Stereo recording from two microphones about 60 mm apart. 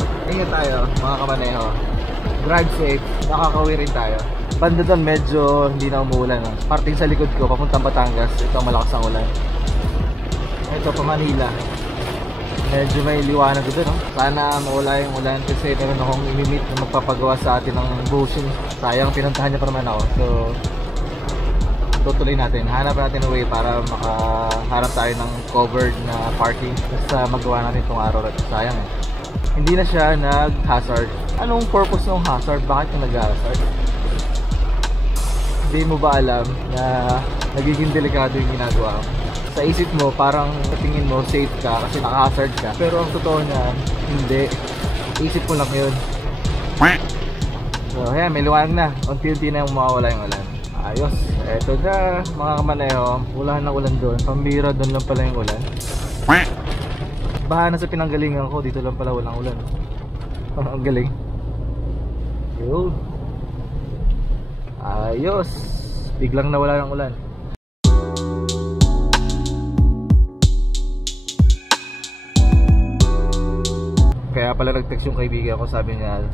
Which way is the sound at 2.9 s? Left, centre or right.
Right.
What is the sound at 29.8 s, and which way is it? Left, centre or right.
Speech, right.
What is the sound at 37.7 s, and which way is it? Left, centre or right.
Speech, right.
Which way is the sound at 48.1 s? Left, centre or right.
Right.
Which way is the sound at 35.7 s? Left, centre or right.
Right.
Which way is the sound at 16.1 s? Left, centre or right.
Centre.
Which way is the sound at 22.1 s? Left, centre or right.
Right.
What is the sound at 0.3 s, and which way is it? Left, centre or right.
Speech, right.